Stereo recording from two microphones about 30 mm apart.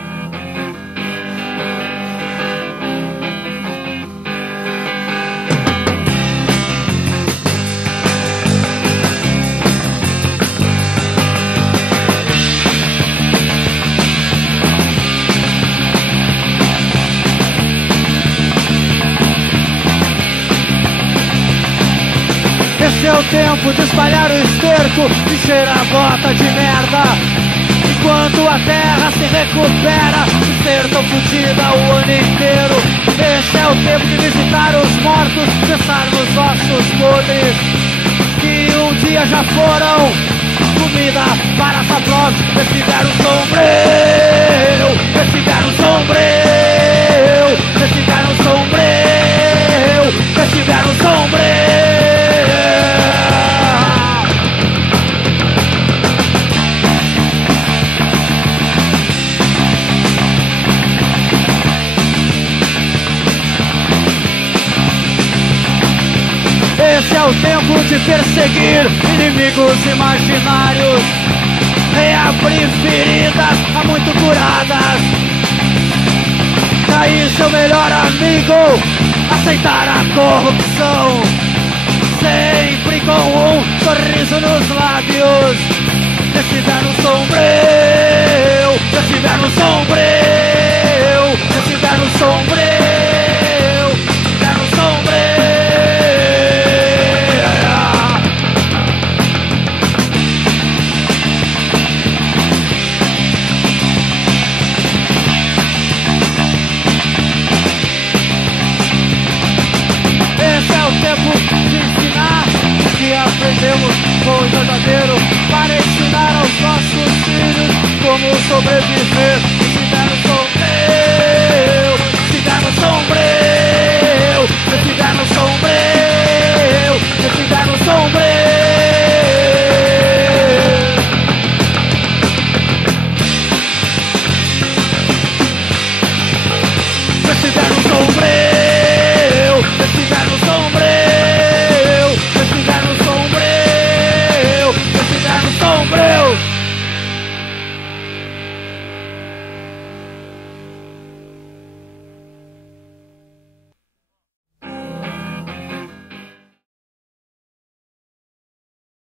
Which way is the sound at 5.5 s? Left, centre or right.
Right.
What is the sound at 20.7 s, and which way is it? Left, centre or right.
Music, right.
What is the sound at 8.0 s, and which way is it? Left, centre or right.
Music, right.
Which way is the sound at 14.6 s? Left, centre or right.
Right.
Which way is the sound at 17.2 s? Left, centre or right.
Right.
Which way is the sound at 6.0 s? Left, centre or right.
Right.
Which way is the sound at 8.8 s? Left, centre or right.
Right.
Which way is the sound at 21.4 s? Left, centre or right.
Right.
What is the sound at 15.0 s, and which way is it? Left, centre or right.
Music, right.